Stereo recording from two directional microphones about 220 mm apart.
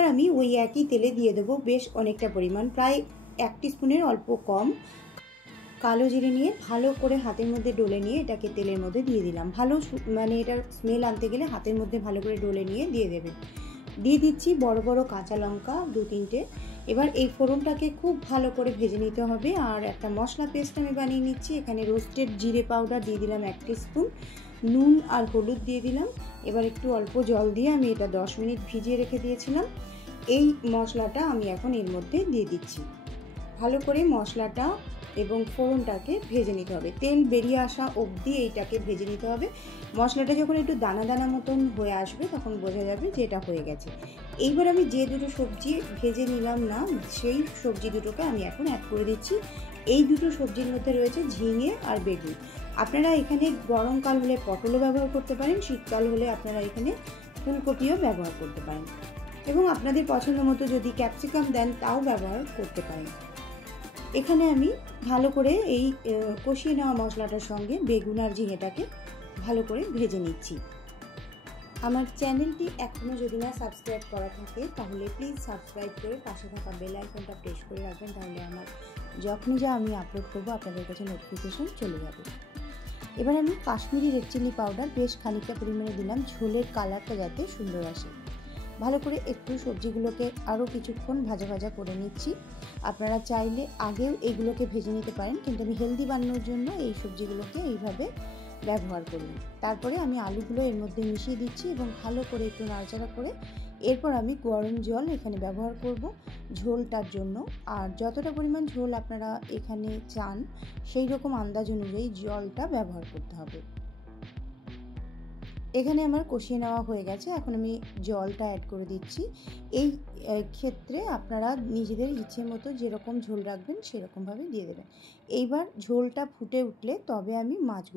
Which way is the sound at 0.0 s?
30° left (ahead or behind).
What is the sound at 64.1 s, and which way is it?
A woman's voice, 30° left (ahead or behind).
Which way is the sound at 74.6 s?
30° left (ahead or behind).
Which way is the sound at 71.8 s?
25° left (ahead or behind).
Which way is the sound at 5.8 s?
30° left (ahead or behind).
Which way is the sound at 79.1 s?
20° left (ahead or behind).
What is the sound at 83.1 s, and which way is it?
Speech, 20° left (ahead or behind).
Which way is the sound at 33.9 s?
30° left (ahead or behind).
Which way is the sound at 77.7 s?
Centre (ahead or behind).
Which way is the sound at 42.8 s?
25° left (ahead or behind).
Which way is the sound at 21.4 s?
30° left (ahead or behind).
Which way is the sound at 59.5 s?
30° left (ahead or behind).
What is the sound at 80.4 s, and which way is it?
Speech, centre (ahead or behind).